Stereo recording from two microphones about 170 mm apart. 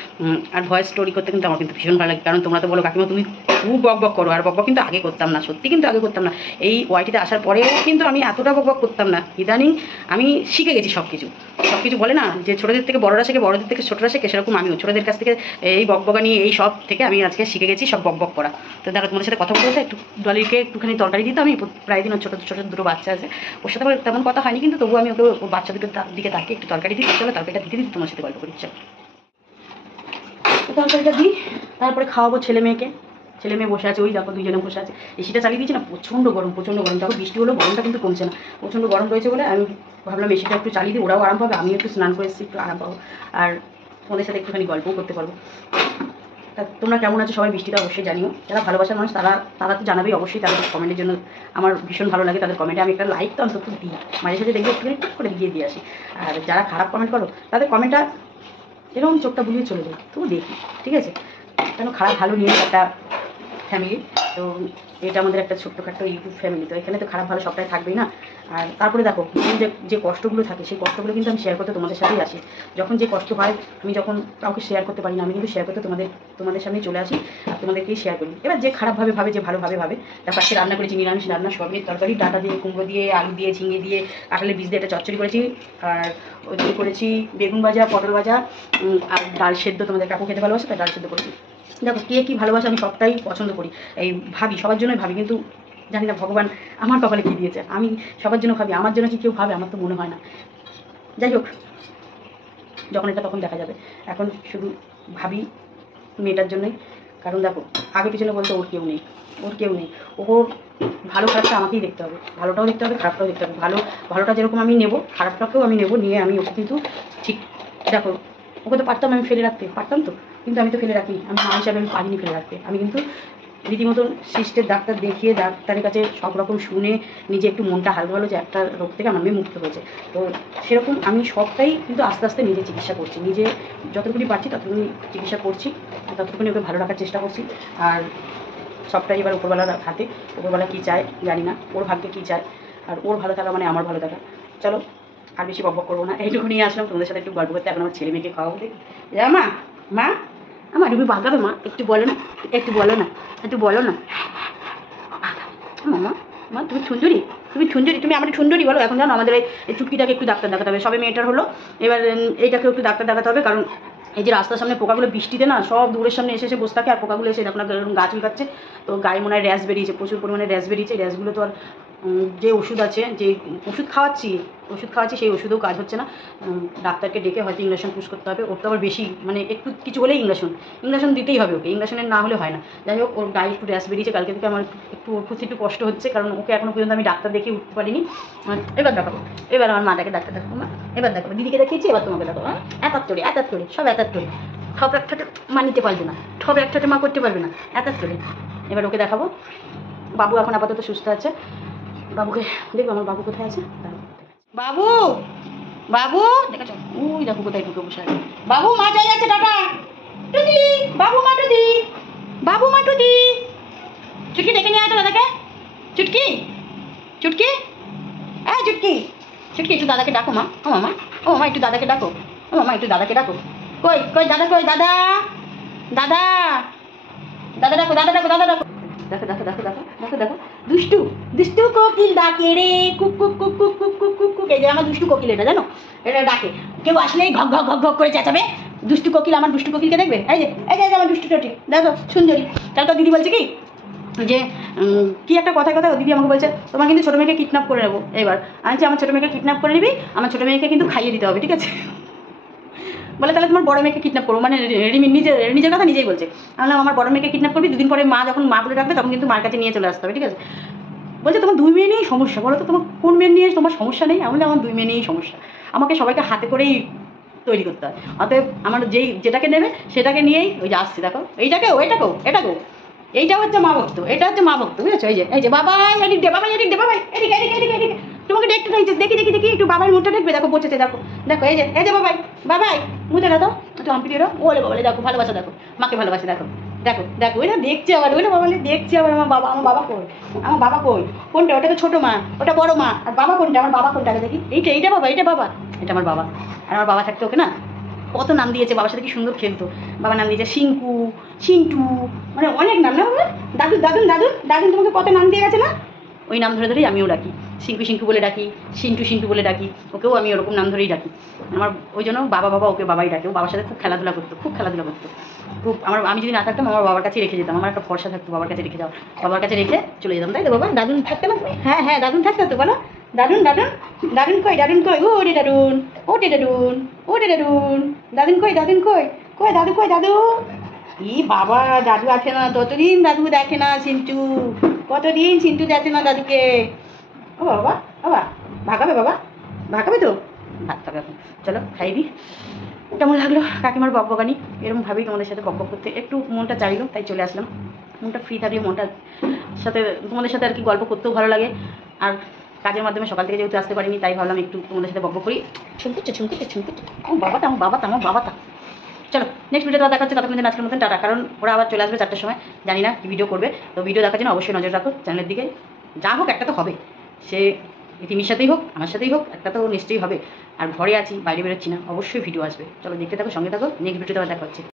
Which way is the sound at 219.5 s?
10° left (ahead or behind).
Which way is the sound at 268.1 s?
10° right (ahead or behind).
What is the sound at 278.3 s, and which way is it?
A woman's voice, centre (ahead or behind).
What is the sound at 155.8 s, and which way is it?
A woman's voice, 10° right (ahead or behind).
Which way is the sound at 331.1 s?
5° right (ahead or behind).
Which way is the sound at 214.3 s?
10° left (ahead or behind).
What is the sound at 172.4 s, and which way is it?
A woman's voice, 5° right (ahead or behind).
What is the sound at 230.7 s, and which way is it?
A woman's voice, 15° left (ahead or behind).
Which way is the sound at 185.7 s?
Centre (ahead or behind).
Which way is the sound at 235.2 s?
5° left (ahead or behind).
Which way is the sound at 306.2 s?
Centre (ahead or behind).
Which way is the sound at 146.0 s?
5° right (ahead or behind).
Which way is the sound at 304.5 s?
5° right (ahead or behind).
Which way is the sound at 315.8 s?
10° right (ahead or behind).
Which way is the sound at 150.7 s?
10° right (ahead or behind).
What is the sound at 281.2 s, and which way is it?
A woman's voice, 5° left (ahead or behind).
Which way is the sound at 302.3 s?
10° right (ahead or behind).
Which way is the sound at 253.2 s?
15° right (ahead or behind).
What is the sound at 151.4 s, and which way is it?
A woman's voice, 5° left (ahead or behind).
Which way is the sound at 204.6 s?
10° left (ahead or behind).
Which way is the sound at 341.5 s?
5° right (ahead or behind).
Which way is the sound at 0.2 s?
10° right (ahead or behind).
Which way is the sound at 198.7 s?
Centre (ahead or behind).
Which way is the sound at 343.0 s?
10° right (ahead or behind).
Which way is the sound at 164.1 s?
5° right (ahead or behind).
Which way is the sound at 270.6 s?
5° left (ahead or behind).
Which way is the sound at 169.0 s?
Centre (ahead or behind).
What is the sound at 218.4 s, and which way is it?
Dog, centre (ahead or behind).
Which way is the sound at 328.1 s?
5° right (ahead or behind).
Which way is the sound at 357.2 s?
Centre (ahead or behind).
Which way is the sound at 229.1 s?
15° left (ahead or behind).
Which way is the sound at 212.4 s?
5° left (ahead or behind).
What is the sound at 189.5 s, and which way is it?
A woman's voice, centre (ahead or behind).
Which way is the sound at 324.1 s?
Centre (ahead or behind).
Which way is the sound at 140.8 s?
5° right (ahead or behind).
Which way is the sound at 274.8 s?
25° right (ahead or behind).